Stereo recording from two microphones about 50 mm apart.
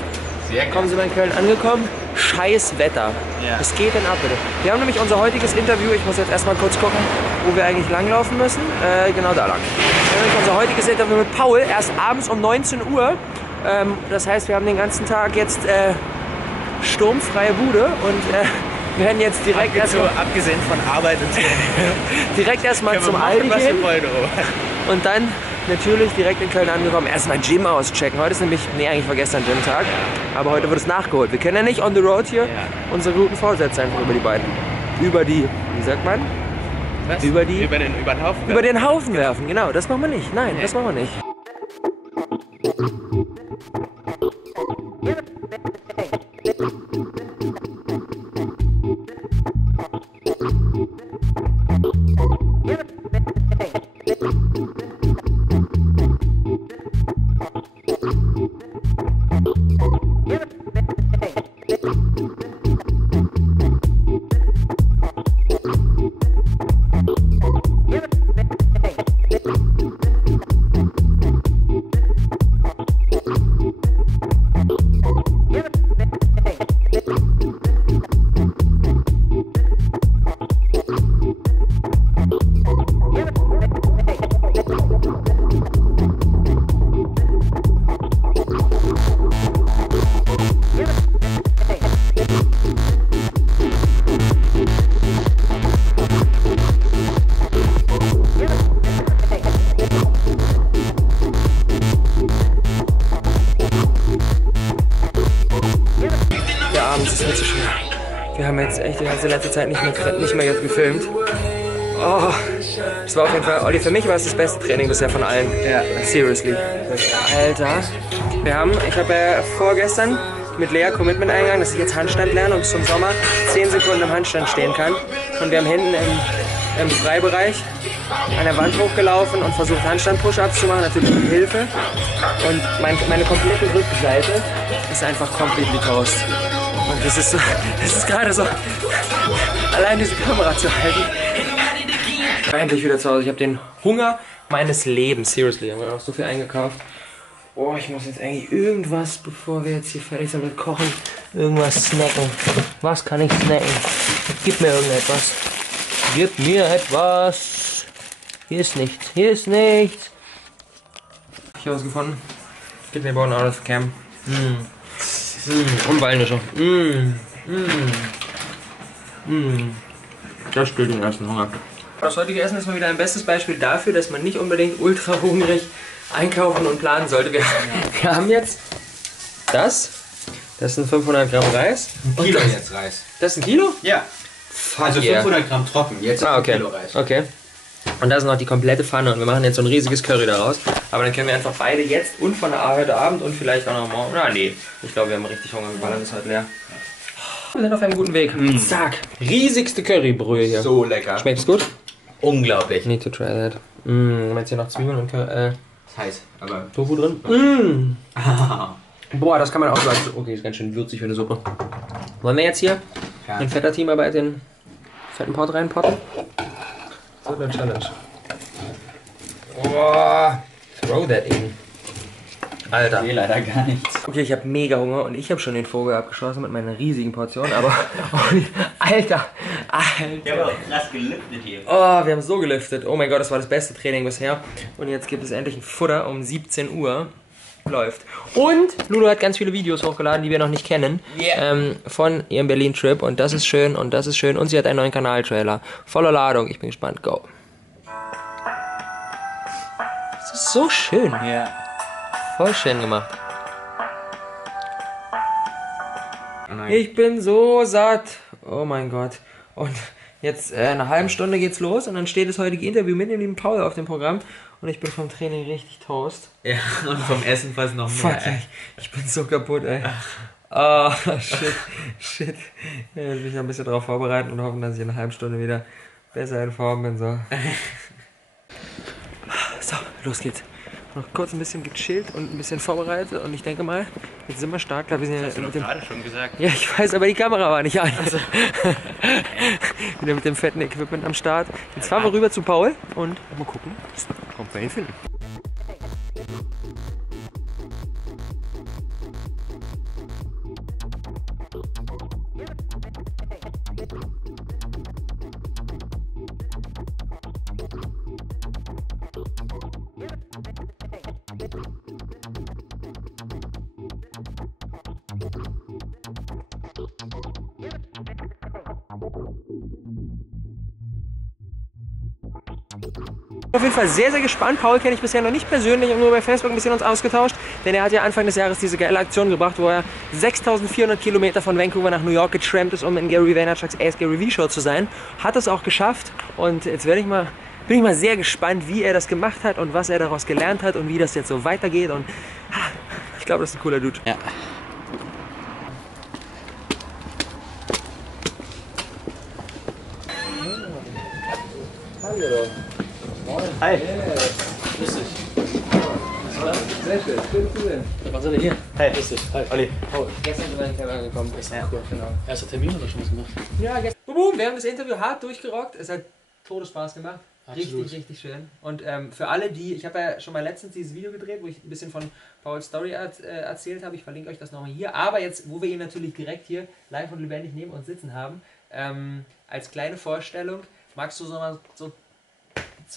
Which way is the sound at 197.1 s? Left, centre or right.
Centre.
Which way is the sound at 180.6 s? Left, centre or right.
Centre.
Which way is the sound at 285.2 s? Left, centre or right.
Centre.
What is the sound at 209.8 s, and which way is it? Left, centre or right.
Speech, centre.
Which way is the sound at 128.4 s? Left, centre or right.
Centre.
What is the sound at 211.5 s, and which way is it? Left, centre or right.
Speech, centre.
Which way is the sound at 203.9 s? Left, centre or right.
Left.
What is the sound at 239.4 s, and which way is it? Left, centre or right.
Speech, centre.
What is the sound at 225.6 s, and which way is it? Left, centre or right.
Speech, right.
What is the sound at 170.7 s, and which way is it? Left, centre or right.
Speech, centre.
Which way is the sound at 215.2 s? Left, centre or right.
Centre.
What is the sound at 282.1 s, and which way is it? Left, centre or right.
Speech, centre.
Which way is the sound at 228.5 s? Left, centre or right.
Right.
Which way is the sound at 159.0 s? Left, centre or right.
Right.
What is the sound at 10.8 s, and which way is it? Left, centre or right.
Speech, centre.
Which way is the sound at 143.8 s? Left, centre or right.
Centre.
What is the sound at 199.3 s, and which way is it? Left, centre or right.
Speech, centre.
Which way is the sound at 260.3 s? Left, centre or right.
Centre.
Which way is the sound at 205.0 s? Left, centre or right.
Centre.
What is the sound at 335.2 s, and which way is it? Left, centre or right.
Speech, centre.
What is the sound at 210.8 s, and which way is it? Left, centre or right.
Speech, left.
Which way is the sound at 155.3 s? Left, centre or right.
Centre.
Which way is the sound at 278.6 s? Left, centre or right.
Centre.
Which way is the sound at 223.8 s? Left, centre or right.
Centre.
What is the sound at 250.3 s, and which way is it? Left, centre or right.
Speech, centre.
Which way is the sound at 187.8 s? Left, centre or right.
Centre.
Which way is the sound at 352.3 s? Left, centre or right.
Centre.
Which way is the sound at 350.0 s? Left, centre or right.
Centre.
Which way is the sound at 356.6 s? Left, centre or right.
Centre.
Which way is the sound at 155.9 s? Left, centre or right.
Centre.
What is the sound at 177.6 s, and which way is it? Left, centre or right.
Speech, left.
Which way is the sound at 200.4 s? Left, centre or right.
Centre.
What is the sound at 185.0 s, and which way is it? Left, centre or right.
Speech, centre.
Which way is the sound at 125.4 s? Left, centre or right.
Centre.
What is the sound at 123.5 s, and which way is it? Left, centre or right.
A man's voice, centre.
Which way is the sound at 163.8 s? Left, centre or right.
Centre.